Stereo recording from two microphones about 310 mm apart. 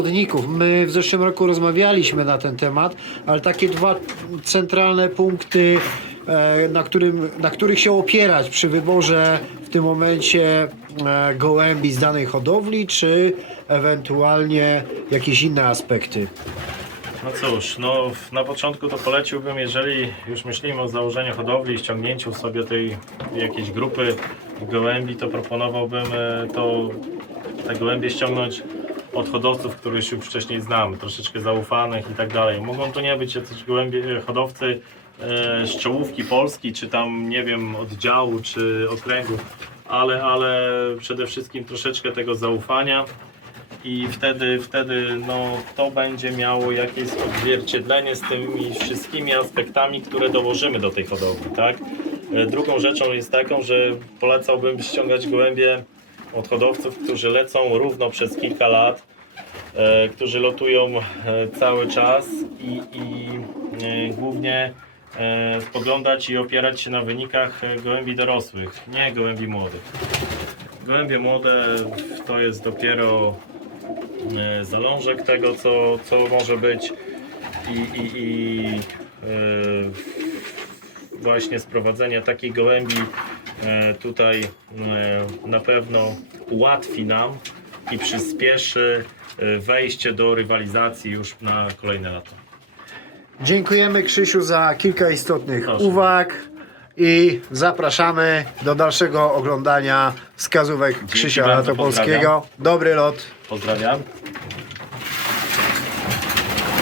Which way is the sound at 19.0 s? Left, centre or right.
Centre.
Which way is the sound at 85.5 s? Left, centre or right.
Right.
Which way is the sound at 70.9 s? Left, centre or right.
Right.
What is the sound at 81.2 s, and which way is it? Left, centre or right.
Speech, right.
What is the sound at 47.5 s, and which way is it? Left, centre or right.
Speech, centre.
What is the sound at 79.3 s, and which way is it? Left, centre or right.
Speech, right.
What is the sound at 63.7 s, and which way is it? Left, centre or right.
Speech, right.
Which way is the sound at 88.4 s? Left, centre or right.
Right.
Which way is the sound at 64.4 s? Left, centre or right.
Right.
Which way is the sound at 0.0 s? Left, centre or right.
Centre.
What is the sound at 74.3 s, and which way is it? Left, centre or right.
Speech, right.